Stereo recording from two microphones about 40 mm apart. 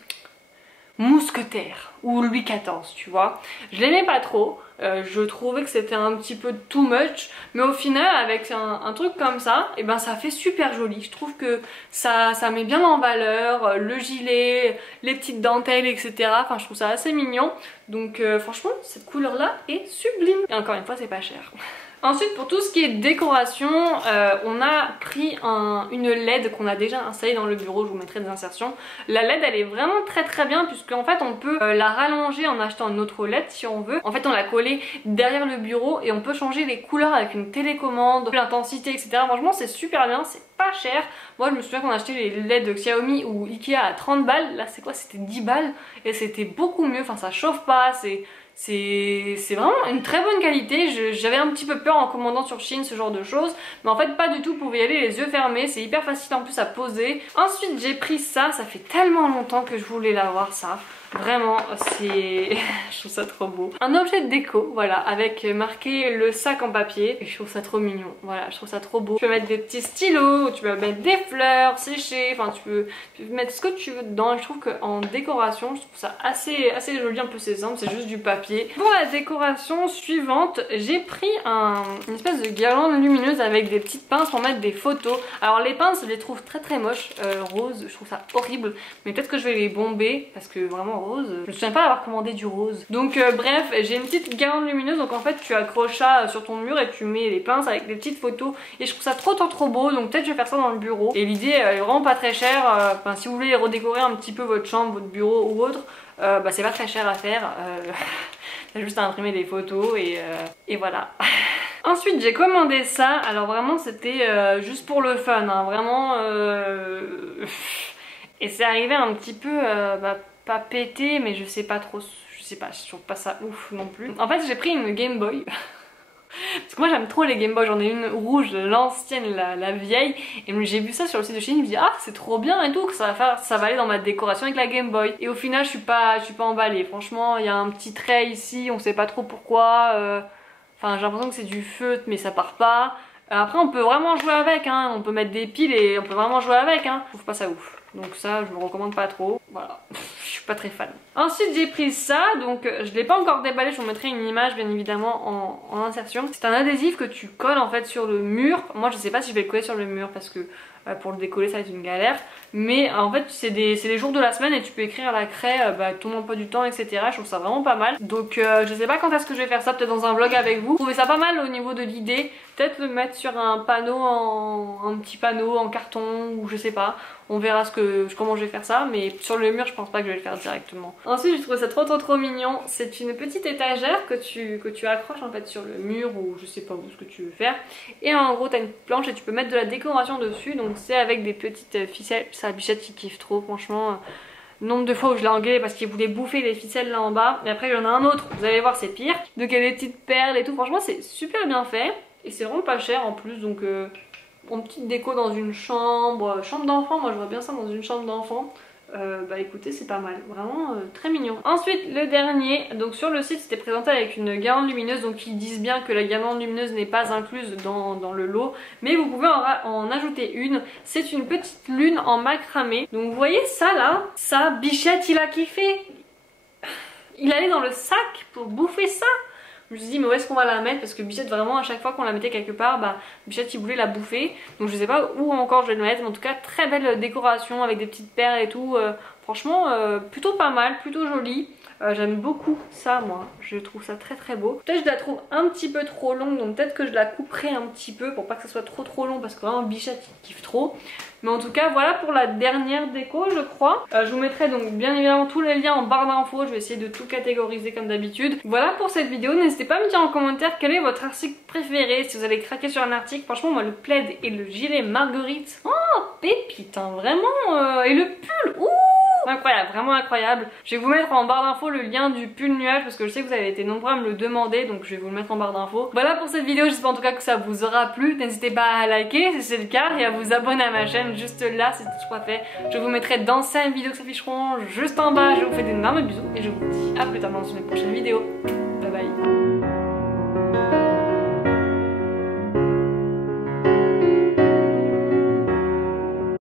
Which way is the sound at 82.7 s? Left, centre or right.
Centre.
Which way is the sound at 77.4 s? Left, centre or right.
Right.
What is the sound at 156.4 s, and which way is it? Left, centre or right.
Speech, centre.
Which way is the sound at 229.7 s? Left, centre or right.
Centre.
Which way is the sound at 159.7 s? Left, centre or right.
Centre.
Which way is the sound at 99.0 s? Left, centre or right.
Centre.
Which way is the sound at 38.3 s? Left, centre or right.
Centre.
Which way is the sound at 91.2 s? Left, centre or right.
Centre.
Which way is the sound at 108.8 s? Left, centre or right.
Centre.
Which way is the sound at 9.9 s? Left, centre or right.
Centre.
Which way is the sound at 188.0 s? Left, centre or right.
Centre.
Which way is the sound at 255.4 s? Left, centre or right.
Centre.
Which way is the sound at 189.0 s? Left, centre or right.
Centre.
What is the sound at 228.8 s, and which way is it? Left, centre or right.
Speech, centre.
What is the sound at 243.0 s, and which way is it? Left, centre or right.
A woman's voice, centre.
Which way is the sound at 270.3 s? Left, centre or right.
Right.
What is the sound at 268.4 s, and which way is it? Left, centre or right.
A woman's voice, centre.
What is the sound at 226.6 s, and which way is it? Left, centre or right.
A woman's voice, centre.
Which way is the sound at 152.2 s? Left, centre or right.
Centre.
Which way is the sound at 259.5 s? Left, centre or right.
Centre.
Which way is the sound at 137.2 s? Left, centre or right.
Centre.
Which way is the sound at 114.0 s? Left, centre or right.
Centre.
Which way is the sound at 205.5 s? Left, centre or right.
Right.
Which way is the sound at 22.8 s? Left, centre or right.
Centre.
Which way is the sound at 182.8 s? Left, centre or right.
Centre.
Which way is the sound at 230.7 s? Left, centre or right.
Right.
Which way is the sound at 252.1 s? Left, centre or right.
Centre.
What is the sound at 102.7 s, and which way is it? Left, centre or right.
Speech, centre.